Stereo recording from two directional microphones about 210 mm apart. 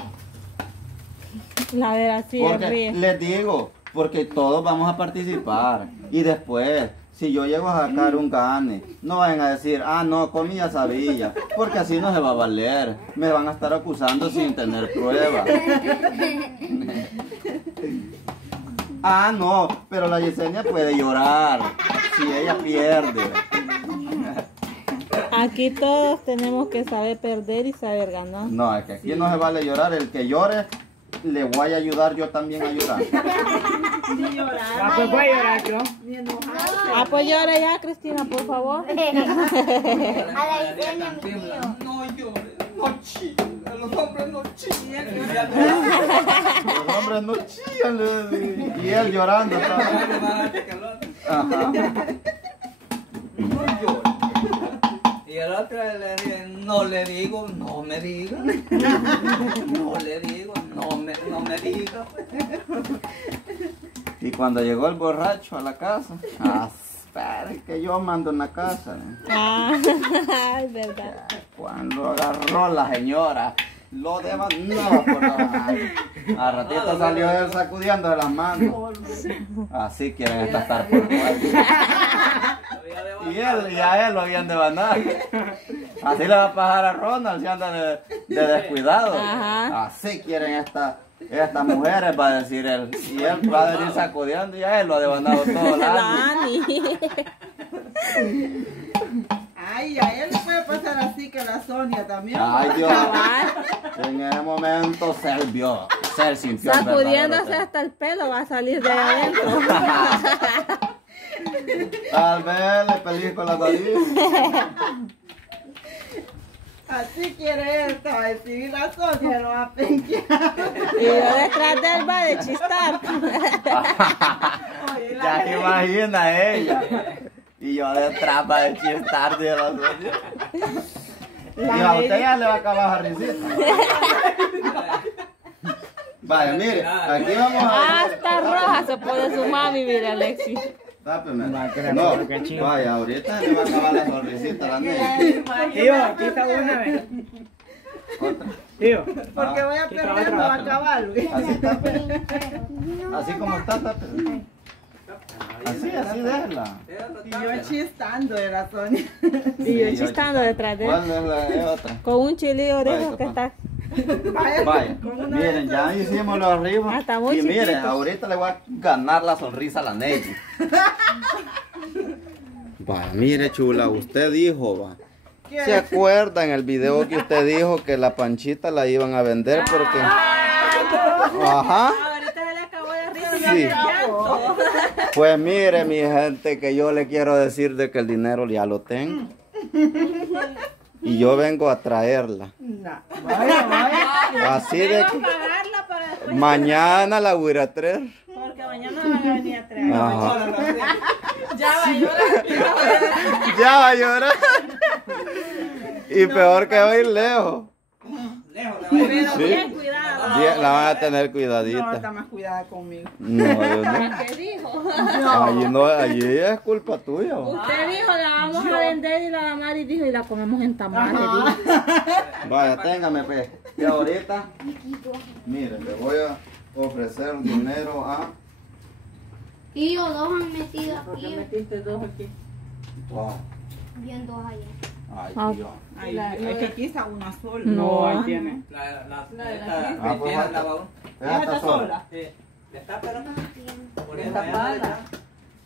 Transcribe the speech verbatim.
La de la silla ríe. Les digo, porque todos vamos a participar. Y después, si yo llego a sacar un gane, no vayan a decir, ah, no, Comi ya sabía. Porque así no se va a valer. Me van a estar acusando sin tener pruebas. Ah, no, pero la Yesenia puede llorar si ella pierde. Aquí todos tenemos que saber perder y saber ganar. No, es que aquí sí. No se vale llorar. El que llore, le voy a ayudar yo también a llorar. Ni llorar. Ah, pues voy a llorar yo. Ni enojar. Ah, pues llora ya, Cristina, por favor. A la Yesenia, mi tío. No llores, no chillen. Los hombres no chillan. Los hombres no chillan. Y él llorando. Ajá. No llores. Y el otro le dice, no le digo, no me diga. No le digo, no me, no me diga. Y cuando llegó el borracho a la casa, ah, espera que yo mando en la casa. Ah, es verdad. Cuando agarró la señora, lo demandaba por la... A ratito salió él sacudiendo de las manos. Así quieren estar por cual. Y él y a él lo habían de mandar. Así le va a pasar a Ronald si anda de, de descuidado. Ajá. Así quieren esta, estas mujeres, va a decir él. Y él va a venir sacudiendo y a él lo ha demandado todo el año. Ay, a él le puede pasar así que la Sonia también. Ay, Dios. En ese momento se vio, se sintió. Sacudiéndose hasta el pelo va a salir de adentro. Tal vez le pellizco la nariz. Así quiere esto, a decir la Sonia lo va a penquear. Y yo detrás de él va de chistar. Ya se imagina ella. Y yo detrás va de chistar de la Sonia. Y a usted ya le va a acabar a risita. Vaya, mire, aquí vamos a... Hasta roja se pone su mami, mire, Alexis. Tápeme. No, vaya, ahorita le va a acabar la sonrisita a la niña. Tío, aquí está una vez. ¿Otra? Tío. Porque voy a perder, no va a acabar. Así tápeme. Así como está, tápeme. Así, así déjala. Y yo chistando de la Sonia. Y yo chistando detrás de él. ¿Cuál es la otra? Con un chilillo de esos que está. Vaya, Vaya. Miren, ya hicimos los arriba. Hasta muy y miren, chiquitos. Ahorita le voy a ganar la sonrisa a la Nelly. Vaya, mire, chula, usted dijo, va. ¿Se acuerda en el video que usted dijo que la panchita la iban a vender porque... Ajá. Ahorita se le acabó de risa. Sí. Pues mire, mi gente, que yo le quiero decir de que el dinero ya lo tengo. Y yo vengo a traerla. No. Vaya, vaya. Así de que mañana la voy a ir a traer. Porque mañana van a venir a traer. Ajá. Ya va a llorar. Ya va a llorar. Y no, peor que va a ir lejos. Lejos, pero sí. Bien cuidada. Bien, la van a tener cuidadita. No, está más cuidada conmigo. No, yo no. ¿Qué dijo? No. Allí, no, allí es culpa tuya. Usted dijo, la vamos yo. a vender y la Mari dijo, y la comemos en tamales. Vaya, téngame, pues. Y ahorita, miren, le voy a ofrecer dinero a... Tío, dos han metido aquí. ¿Por qué metiste dos aquí? Wow. Bien, dos allá. Ay, tío. Ay, la, es que aquí está una sola. No, ahí tiene. La, la, la, la de la aquí. Ah, pues esta, esta sola. Sí. ¿Está pero? Por esta pala.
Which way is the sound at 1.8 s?
25° left (ahead or behind).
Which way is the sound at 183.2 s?
Centre (ahead or behind).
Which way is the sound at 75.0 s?
45° right (ahead or behind).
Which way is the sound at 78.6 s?
35° right (ahead or behind).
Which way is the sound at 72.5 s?
10° left (ahead or behind).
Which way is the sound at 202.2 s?
Centre (ahead or behind).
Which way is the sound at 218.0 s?
50° right (ahead or behind).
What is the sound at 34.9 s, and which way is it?
Speech, 30° right (ahead or behind).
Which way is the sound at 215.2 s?
5° left (ahead or behind).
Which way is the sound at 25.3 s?
25° left (ahead or behind).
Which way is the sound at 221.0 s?
25° left (ahead or behind).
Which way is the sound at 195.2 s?
45° right (ahead or behind).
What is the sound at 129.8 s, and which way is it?
Speech, 45° right (ahead or behind).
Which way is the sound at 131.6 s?
10° left (ahead or behind).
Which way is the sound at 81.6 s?
15° left (ahead or behind).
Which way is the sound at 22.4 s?
10° left (ahead or behind).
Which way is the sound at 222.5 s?
40° left (ahead or behind).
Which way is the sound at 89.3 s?
15° left (ahead or behind).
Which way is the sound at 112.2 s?
10° left (ahead or behind).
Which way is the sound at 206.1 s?
Centre (ahead or behind).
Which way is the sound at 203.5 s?
Centre (ahead or behind).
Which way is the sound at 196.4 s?
Centre (ahead or behind).